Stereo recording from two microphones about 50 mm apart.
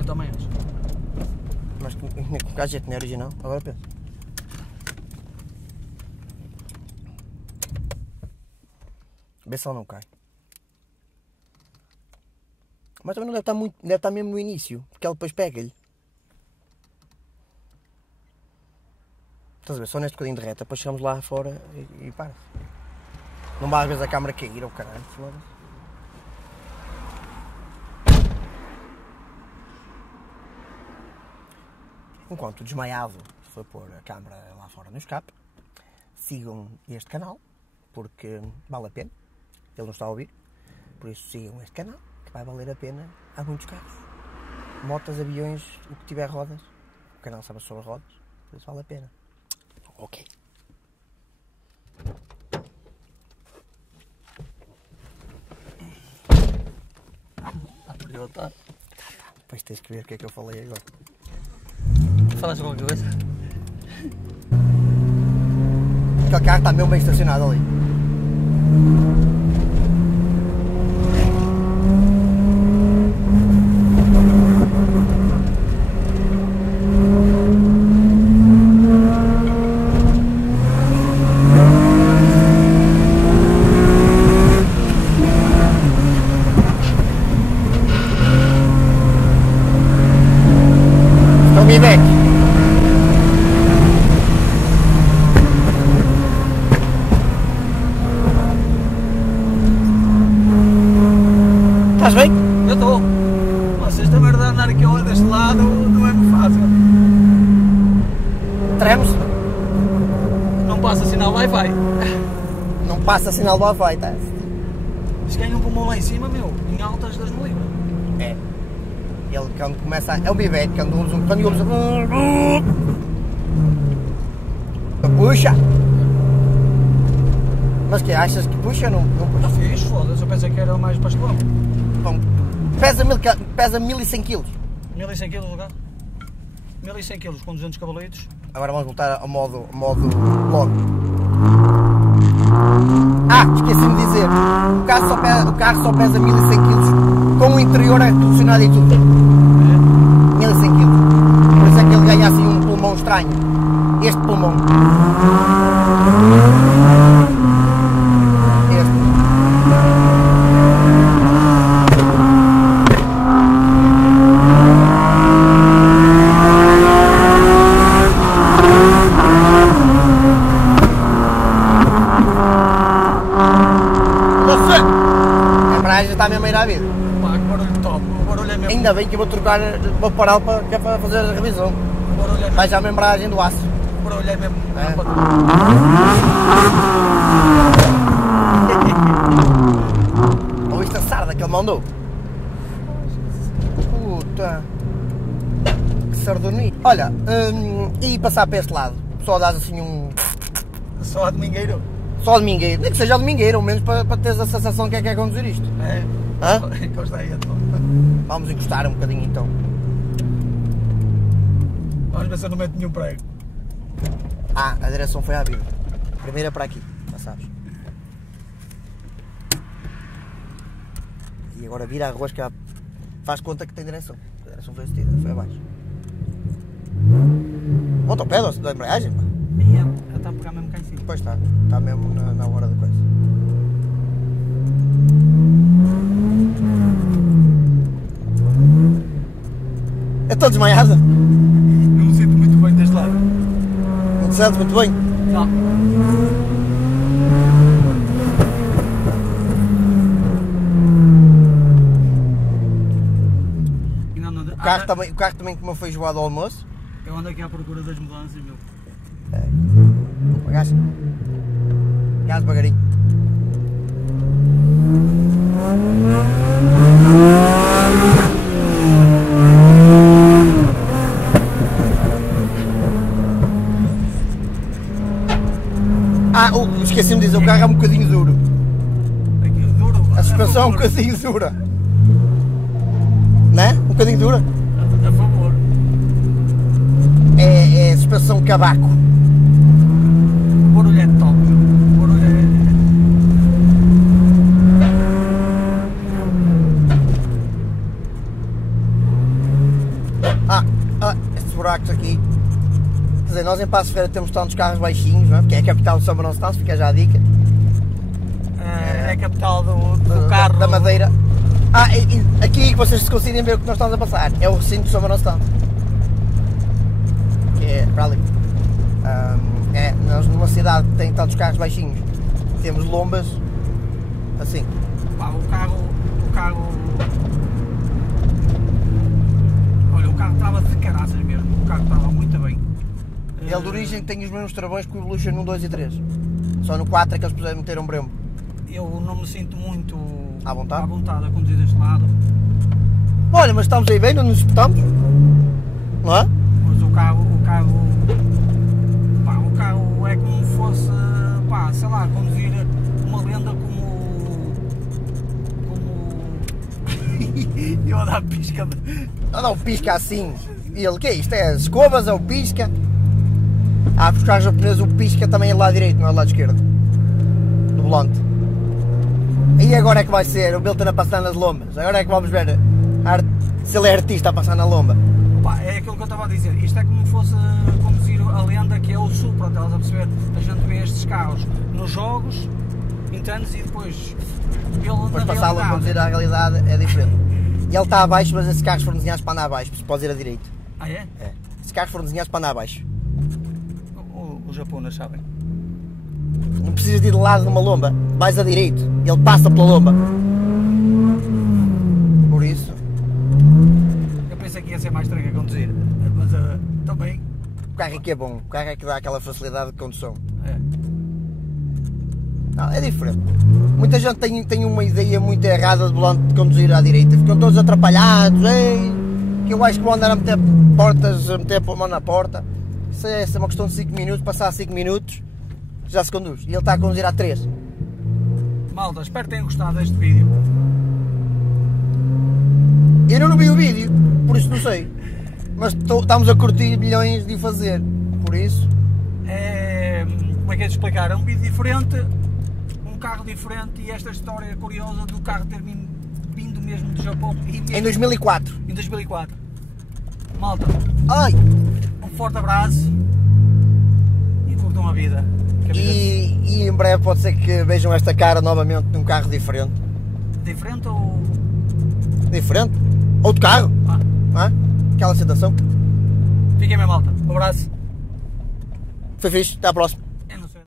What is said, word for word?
também acho. Mas que gadget não é original? Agora pensa. Vê se ele não cai. Mas também não deve estar muito. Deve estar mesmo no início. Porque ele depois pega-lhe. Estás a ver? Só neste bocadinho de reta. Depois chegamos lá fora e, e para-se. Não vai às vezes a câmera cair ou caralho. Foda-se. Enquanto desmaiado se foi pôr a câmera lá fora no escape, sigam este canal, porque vale a pena. Ele não está a ouvir, por isso sigam este canal, que vai valer a pena. Há muitos carros, motas, aviões, o que tiver rodas. O canal sabe sobre rodas, por isso vale a pena. Ok. Ah, perdeu, tá? Depois tens que ver o que é que eu falei agora. Falaste qualquer coisa? Aquele carro está mesmo bem estacionado ali. Estás bem? Eu estou. Vocês também de andar aqui ao deste lado não é muito fácil. Tremos? Não passa sinal Wi-Fi. Não passa sinal do Wi-Fi, tá? Eles ganham um pulmão lá em cima, meu, em altas das me livre. É. Ele quando começa a... É o bibete, quando usa um... Quando usa... Puxa! Mas que achas que puxa ou não? Não puxa? Não fiz, foda-se, eu pensei que era mais pastelão. Bom, pesa, mil, pesa mil e cem quilos. mil e cem quilos, lugar? mil e cem quilos com duzentos cavalitos. Agora vamos voltar ao modo, modo logo. Ah, esqueci-me de dizer. O carro, só pesa, o carro só pesa mil e cem quilos com o interior reducionado e tudo. É. mil e cem quilos. Por isso é que ele ganha assim um pulmão estranho. Este pulmão. Está mesmo a ir à vida. Pá, que barulho top, o barulho é mesmo. Ainda bem que eu vou trocar, vou parar para, que é para fazer a revisão. O barulho é vai já a membragem do aço. O barulho é mesmo. É. Ouviste a sarda que ele mandou? Puta. Que sardonia. Olha, hum, e passar para este lado? Só dás assim um... Só a domingueiro? Só domingueiro, nem que seja domingueiro, ao menos para, para teres a sensação que é que é conduzir isto. É, hã? Encosta aí então. Vamos encostar um bocadinho então. Vamos ver se eu não meto nenhum prego. Ah, a direção foi à vida. Primeira para aqui, já sabes. E agora vira a rosca, faz conta que tem direção. A direção foi assistida, foi abaixo. Monta o pé da embreagem, pá. Ela está a pegar mesmo cá em cima. Pois está, está mesmo na, na hora da coisa. Eu estou desmaiado? Não me sinto muito bem deste lado. Não te sentes muito bem? Não. O carro, também, o carro também comeu feijoada ao almoço. Eu ando aqui à procura das mudanças, meu. É. Não pagaste? Gás devagarinho. Ah, oh, esqueci-me de dizer, o carro é um bocadinho duro. Aqui, duro? A suspensão é um bocadinho dura. Não é? Um bocadinho dura? A favor. É, é suspensão cavaco. O barulho é top. O barulho é... Ah, ah, estes buracos aqui. Quer dizer, nós em Passos de Ferreira temos tantos carros baixinhos, não é? Porque é a capital do São Bernardo, fica já a dica. É, é a capital do, do, do carro. Da, da Madeira. Ah, e, e aqui que vocês conseguirem ver o que nós estamos a passar é o recinto do São Bernardo, que é para ali. Um, é, nós numa cidade que tem tantos carros baixinhos, temos lombas assim. Pá, o carro, o carro, olha, o carro estava de caraças mesmo, o carro estava muito bem. Ele de origem tem os mesmos travões que o Evolution um, dois e três, só no quatro é que eles puderam meter um brembo. Eu não me sinto muito à vontade, à vontade a conduzir deste lado. Olha, mas estamos aí bem, não nos espetamos, não é? Mas o carro, o carro, pá, o carro é como se fosse, pá, sei lá, conduzir uma lenda como, como, eu a dar pisca, a dar um pisca assim, e ele, que é isto? É as escovas, é o pisca? Ah, para os carros japoneses o pisca também é do lado direito, não é do lado esquerdo, do volante. E agora é que vai ser o Milton a passar nas lombas, agora é que vamos ver se ele é artista a passar na lomba. Opa, é aquilo que eu estava a dizer, isto é como se fosse conduzir a lenda que é o Supra, estás a perceber? A gente vê estes carros nos jogos, entendes, e depois ele depois passá-lo a conduzir à realidade é diferente. E ele está abaixo, mas esses carros foram desenhados para andar abaixo, se pode ir a direito. Ah é? É. Esses carros foram desenhados para andar abaixo. Os japoneses sabem. Não precisas de ir de lado de uma lomba, vais a direito, ele passa pela lomba. Por isso. Eu pensei que ia ser mais estranho a conduzir, mas uh, também. O carro aqui é bom, o carro é que dá aquela facilidade de condução. É. Não, é diferente. Muita gente tem, tem uma ideia muito errada de volante de conduzir à direita, ficam todos atrapalhados, ei, que eu acho que vão andar a meter portas, a meter a mão na porta. Isso é, isso é uma questão de cinco minutos, passar cinco minutos. Já se conduz, e ele está a conduzir há três. Malta, espero que tenham gostado deste vídeo. Eu não vi o vídeo, por isso não sei. Mas tô, estamos a curtir milhões de fazer, por isso. É, como é que é de explicar? É um vídeo diferente, um carro diferente, e esta história curiosa do carro ter vindo mesmo do Japão. E mesmo em dois mil e quatro. Em dois mil e quatro. Malta, ai, um forte abraço e curtam a vida. E, e em breve pode ser que vejam esta cara novamente num carro diferente. Diferente ou... Diferente? Outro carro? Ah. Ah? Aquela sensação. Fiquem bem, malta. Um abraço. Foi fixe. Até à próxima.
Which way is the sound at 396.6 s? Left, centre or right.
Left.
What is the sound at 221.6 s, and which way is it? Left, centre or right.
Speech, left.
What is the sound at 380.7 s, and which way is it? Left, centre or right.
Speech, right.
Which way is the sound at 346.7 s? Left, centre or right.
Right.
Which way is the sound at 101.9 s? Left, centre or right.
Centre.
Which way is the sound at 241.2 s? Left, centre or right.
Right.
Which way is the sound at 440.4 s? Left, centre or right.
Right.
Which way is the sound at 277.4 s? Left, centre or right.
Left.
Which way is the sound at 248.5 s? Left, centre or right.
Right.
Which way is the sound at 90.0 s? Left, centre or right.
Right.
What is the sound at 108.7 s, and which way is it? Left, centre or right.
Vehicle, right.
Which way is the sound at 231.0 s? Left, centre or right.
Left.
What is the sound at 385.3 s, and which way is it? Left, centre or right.
Speech, left.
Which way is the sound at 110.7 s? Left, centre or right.
Left.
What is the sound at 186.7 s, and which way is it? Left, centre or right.
Vehicle, right.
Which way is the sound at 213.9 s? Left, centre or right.
Right.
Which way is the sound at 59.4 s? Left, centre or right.
Right.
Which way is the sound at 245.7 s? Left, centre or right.
Left.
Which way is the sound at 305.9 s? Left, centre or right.
Left.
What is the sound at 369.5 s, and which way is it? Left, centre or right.
Speech, left.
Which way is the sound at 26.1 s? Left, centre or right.
Centre.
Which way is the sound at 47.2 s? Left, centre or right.
Right.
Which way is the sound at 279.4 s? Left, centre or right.
Right.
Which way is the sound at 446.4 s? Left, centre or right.
Right.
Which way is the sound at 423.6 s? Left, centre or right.
Left.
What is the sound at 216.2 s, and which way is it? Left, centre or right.
Speech, left.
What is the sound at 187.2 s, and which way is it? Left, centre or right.
Vehicle, centre.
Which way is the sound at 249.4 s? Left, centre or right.
Left.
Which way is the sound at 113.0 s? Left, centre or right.
Right.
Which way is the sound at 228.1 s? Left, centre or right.
Left.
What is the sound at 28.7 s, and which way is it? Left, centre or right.
Vehicle, centre.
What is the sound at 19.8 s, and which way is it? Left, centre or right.
Speech, right.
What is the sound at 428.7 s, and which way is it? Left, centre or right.
Speech, right.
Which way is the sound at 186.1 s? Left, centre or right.
Right.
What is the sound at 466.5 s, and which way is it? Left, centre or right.
Speech, right.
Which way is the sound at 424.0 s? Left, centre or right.
Left.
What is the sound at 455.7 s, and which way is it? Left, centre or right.
Speech, left.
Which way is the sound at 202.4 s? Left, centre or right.
Right.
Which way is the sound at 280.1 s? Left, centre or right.
Left.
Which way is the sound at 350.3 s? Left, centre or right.
Right.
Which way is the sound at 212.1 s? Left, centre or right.
Left.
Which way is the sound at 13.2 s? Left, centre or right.
Right.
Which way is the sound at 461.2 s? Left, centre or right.
Right.